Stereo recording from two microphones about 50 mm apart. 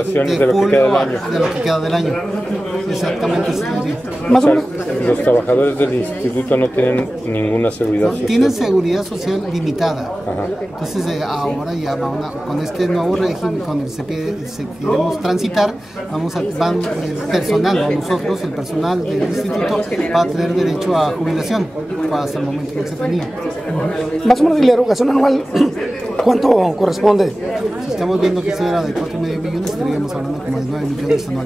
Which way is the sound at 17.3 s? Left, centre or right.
Centre.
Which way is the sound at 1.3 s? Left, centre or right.
Centre.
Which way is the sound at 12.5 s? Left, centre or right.
Centre.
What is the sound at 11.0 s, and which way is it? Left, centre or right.
Speech, centre.